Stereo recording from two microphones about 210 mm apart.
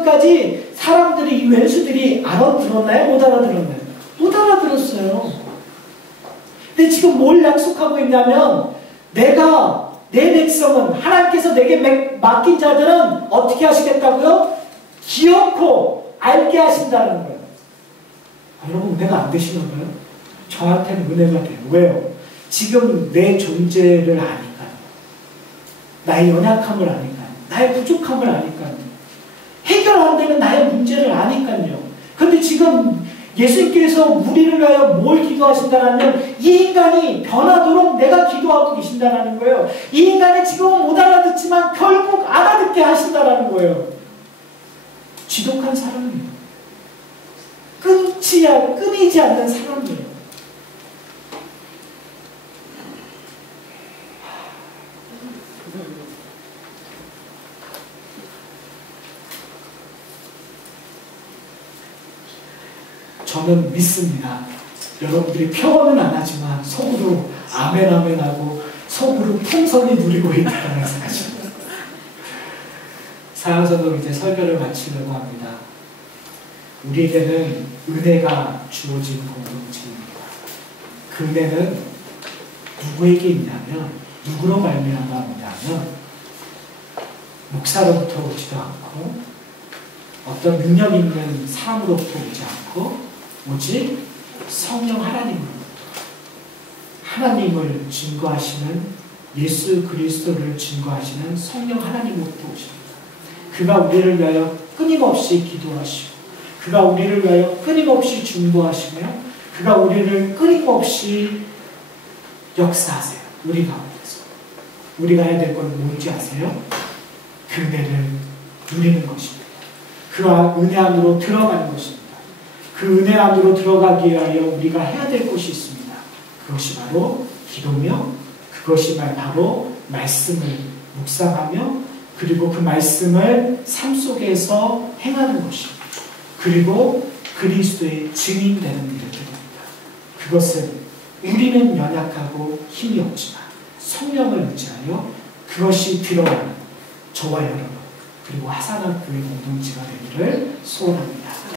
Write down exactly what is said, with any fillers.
까지 사람들이, 이 왼수들이 알아들었나요? 못 알아들었나요? 못 알아들었어요. 근데 지금 뭘 약속하고 있냐면, 내가, 내 백성은, 하나님께서 내게 맡긴 자들은 어떻게 하시겠다고요? 기억코 알게 하신다는 거예요. 아, 여러분, 은혜가 안 되시나 봐요? 저한테는 은혜가 돼요. 왜요? 지금 내 존재를 아니까요. 나의 연약함을 아니까요. 나의 부족함을 아니까요. 해결 안 되는 나의 문제를 아니까요. 그런데 지금 예수님께서 우리를 위하여 뭘 기도하신다면 이 인간이 변하도록 내가 기도하고 계신다는 거예요. 이 인간이 지금은 못 알아듣지만 결국 알아듣게 하신다는 거예요. 지독한 사람이에요. 끊지, 끊이지 않는 사람이에요. 저는 믿습니다. 여러분들이 표현은 안 하지만 속으로 아멘 아멘 하고 속으로 풍성히 누리고 있다는 사실. 사랑선으로 이제 설교를 마치려고 합니다. 우리에게는 은혜가 주어진 공동체입니다. 그 은혜는 누구에게 있냐면, 누구로 말미암아 오냐면 목사로부터 오지도 않고 어떤 능력 있는 사람으로부터 오지 않고 오직 성령 하나님으로부터, 하나님을 증거하시는, 예수 그리스도를 증거하시는 성령 하나님으로부터 오십니다. 그가 우리를 위하여 끊임없이 기도하시고, 그가 우리를 위하여 끊임없이 중보하시며, 그가 우리를 끊임없이 역사하세요. 우리 가운데서. 우리가 해야 될 건 뭔지 아세요? 그 은혜를 누리는 것입니다. 그와 은혜 안으로 들어가는 것입니다. 그 은혜 안으로 들어가기 위하여 우리가 해야 될 것이 있습니다. 그것이 바로 기도며, 그것이 바로 말씀을 묵상하며, 그리고 그 말씀을 삶 속에서 행하는 것입니다. 그리고 그리스도의 증인되는 일을 드립니다. 그것은 우리는 연약하고 힘이 없지만 성령을 의지하여 그것이 들어가는 저와 여러분, 그리고 화산학 교회 공동체가 되기를 소원합니다.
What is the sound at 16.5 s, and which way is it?
A woman's voice, 20° right (ahead or behind).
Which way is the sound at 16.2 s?
10° right (ahead or behind).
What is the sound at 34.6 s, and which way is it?
Speech, 10° right (ahead or behind).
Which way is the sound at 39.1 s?
15° right (ahead or behind).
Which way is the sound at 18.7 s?
20° right (ahead or behind).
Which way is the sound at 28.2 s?
25° right (ahead or behind).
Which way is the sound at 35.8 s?
10° right (ahead or behind).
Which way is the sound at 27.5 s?
10° right (ahead or behind).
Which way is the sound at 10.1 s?
10° right (ahead or behind).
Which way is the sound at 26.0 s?
15° right (ahead or behind).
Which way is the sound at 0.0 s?
10° right (ahead or behind).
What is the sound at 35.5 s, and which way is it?
A man's voice, 25° right (ahead or behind).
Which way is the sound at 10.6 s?
20° right (ahead or behind).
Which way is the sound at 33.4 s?
10° right (ahead or behind).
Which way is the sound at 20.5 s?
25° right (ahead or behind).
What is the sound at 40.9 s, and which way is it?
Speech, 10° right (ahead or behind).